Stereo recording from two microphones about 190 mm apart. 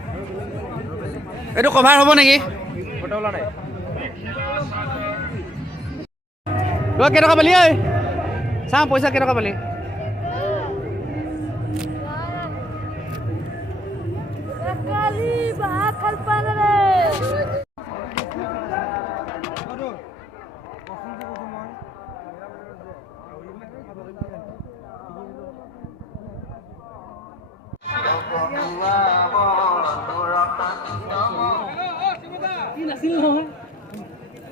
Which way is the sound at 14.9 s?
10° right (ahead or behind).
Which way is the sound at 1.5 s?
10° right (ahead or behind).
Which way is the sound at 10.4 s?
40° left (ahead or behind).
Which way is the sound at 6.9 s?
Centre (ahead or behind).